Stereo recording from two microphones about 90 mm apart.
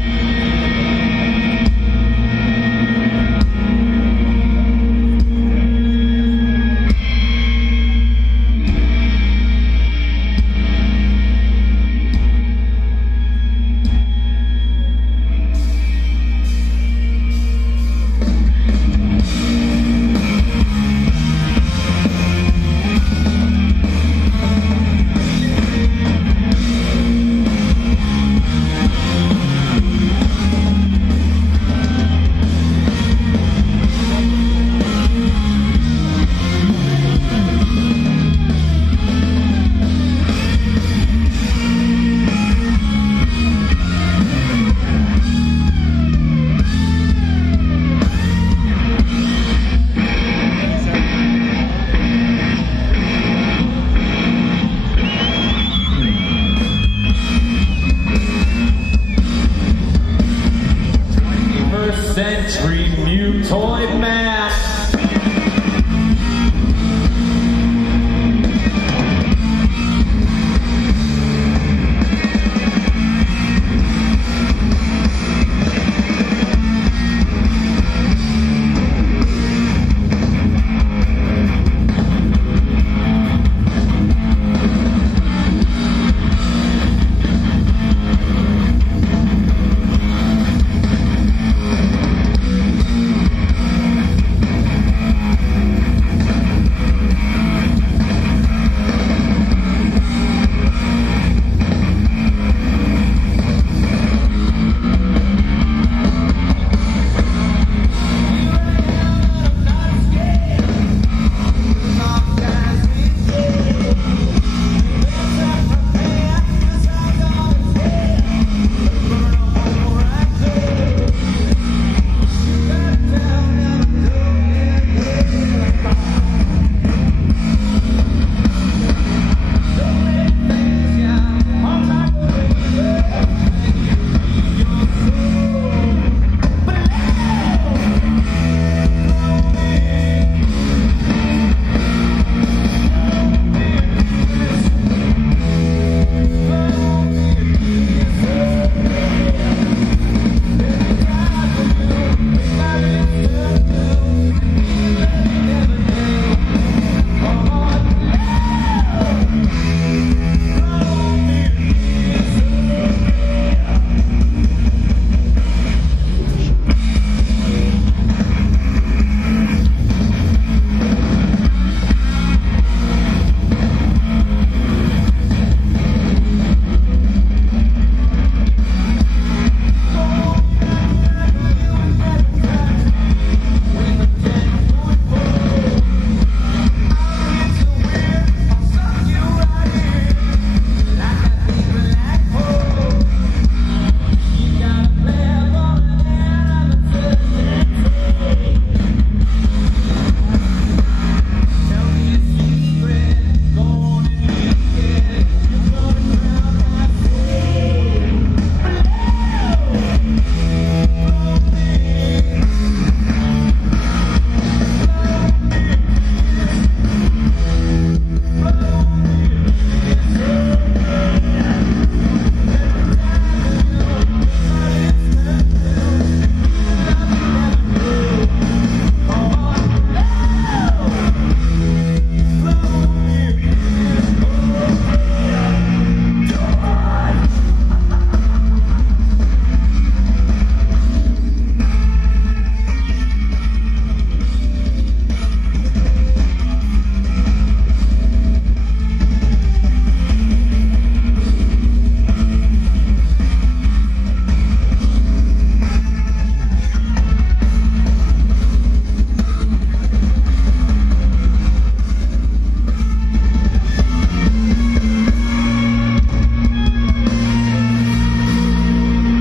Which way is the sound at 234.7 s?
5° right (ahead or behind).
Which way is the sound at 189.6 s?
15° right (ahead or behind).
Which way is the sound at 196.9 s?
15° right (ahead or behind).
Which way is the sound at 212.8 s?
15° right (ahead or behind).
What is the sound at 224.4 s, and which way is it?
Music, 5° right (ahead or behind).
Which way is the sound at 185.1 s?
15° right (ahead or behind).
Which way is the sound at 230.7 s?
10° right (ahead or behind).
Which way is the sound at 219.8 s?
10° right (ahead or behind).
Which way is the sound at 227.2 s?
10° right (ahead or behind).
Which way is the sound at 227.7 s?
10° right (ahead or behind).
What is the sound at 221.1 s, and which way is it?
Music, 15° right (ahead or behind).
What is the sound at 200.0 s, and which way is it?
Music, 20° right (ahead or behind).